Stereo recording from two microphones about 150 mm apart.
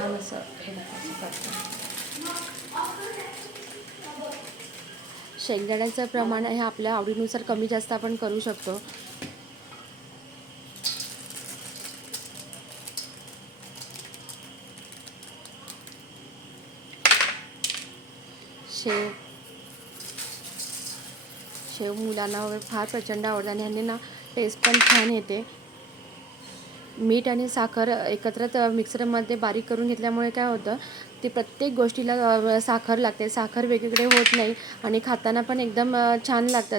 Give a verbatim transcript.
असं हे शेंगदाण्याचं प्रमाण हे आपल्या आवडीनुसार कमी जास्त आपण करू शकतो. शेव शेव मुलांना वगैरे फार प्रचंड आवडतं आणि ह्यांनी ना टेस्ट पण छान येते. मीठ आणि साखर एकत्र मिक्सरमध्ये बारीक करून घेतल्यामुळे काय होतं, ते प्रत्येक गोष्टीला साखर लागते, साखर वेगवेगळे होत नाही आणि खाताना पण एकदम छान लागतात.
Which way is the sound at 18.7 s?
25° right (ahead or behind).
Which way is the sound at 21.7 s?
25° right (ahead or behind).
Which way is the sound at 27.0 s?
30° right (ahead or behind).